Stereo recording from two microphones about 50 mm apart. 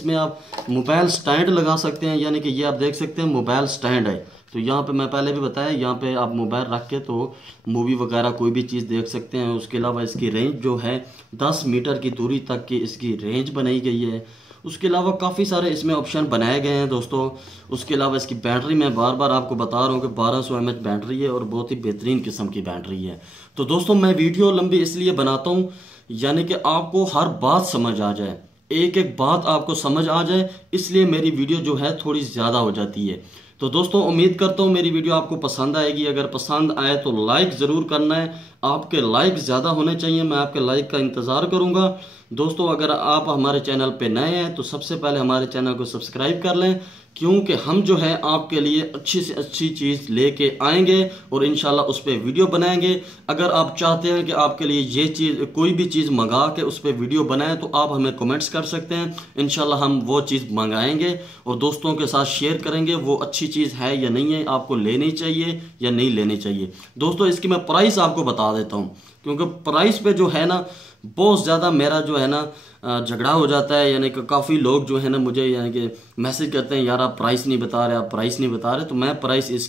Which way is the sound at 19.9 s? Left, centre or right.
Centre.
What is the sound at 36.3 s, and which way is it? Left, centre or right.
Speech, right.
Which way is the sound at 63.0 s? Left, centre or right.
Right.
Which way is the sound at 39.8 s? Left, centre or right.
Centre.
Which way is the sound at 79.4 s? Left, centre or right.
Right.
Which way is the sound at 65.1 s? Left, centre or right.
Right.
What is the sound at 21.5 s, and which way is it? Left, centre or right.
A man's voice, right.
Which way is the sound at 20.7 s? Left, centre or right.
Centre.